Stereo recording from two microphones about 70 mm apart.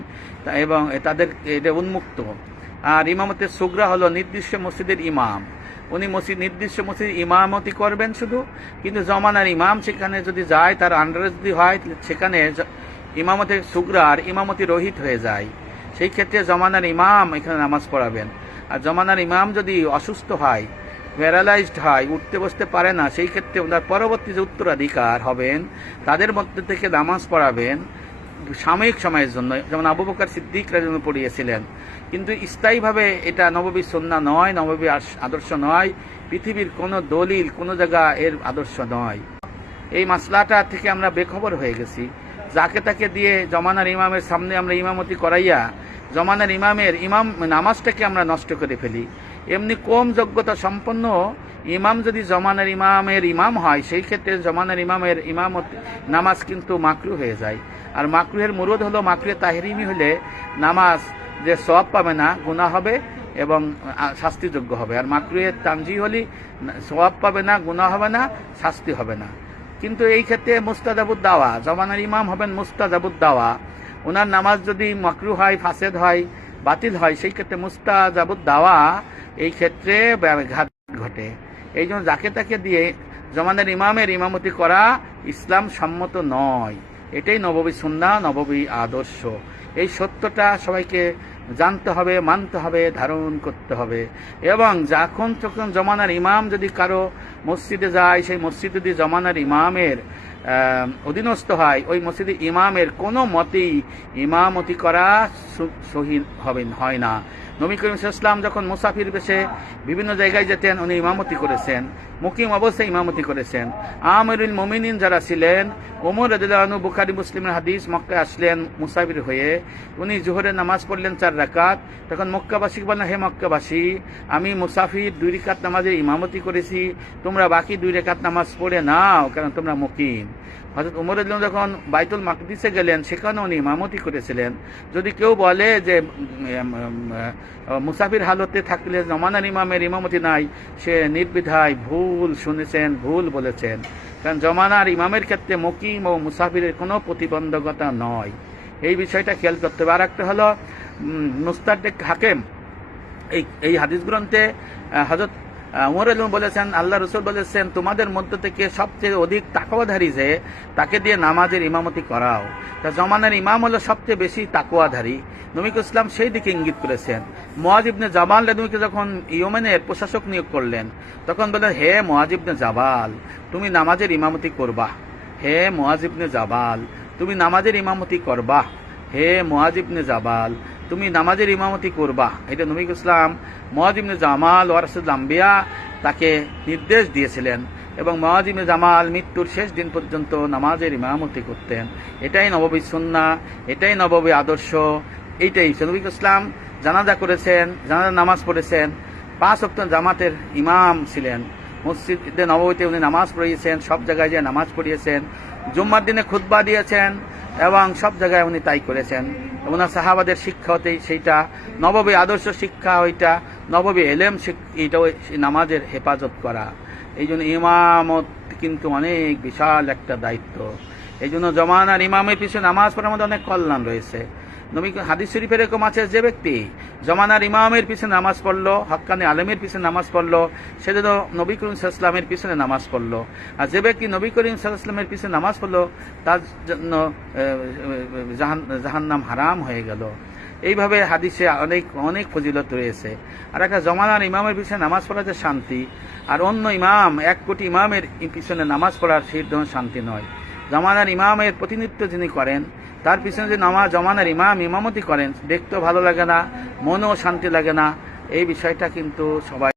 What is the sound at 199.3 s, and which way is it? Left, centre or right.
A man's voice, right.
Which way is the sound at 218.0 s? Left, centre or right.
Right.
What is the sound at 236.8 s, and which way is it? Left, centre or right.
A man's voice, right.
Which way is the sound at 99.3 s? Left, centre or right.
Centre.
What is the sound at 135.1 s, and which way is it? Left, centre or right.
A man's voice, right.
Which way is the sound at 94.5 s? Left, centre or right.
Right.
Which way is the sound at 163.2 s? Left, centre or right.
Right.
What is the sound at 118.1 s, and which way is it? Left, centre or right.
A man's voice, right.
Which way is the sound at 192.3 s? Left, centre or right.
Right.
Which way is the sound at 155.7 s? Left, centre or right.
Right.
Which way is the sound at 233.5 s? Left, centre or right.
Right.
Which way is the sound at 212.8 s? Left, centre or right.
Right.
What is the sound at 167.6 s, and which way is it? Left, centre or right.
A man's voice, right.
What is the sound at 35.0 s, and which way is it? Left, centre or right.
A man's voice, right.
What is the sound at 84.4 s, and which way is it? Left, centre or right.
A man's voice, right.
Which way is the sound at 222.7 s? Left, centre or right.
Right.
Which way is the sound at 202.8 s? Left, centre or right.
Right.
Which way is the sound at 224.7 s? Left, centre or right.
Right.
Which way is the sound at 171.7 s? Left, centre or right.
Right.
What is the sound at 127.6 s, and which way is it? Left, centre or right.
A man's voice, right.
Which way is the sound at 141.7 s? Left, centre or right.
Right.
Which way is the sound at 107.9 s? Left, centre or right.
Right.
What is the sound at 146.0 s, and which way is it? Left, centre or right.
A man's voice, right.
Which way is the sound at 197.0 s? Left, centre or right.
Right.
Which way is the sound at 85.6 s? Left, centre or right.
Right.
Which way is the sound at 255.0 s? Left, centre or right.
Right.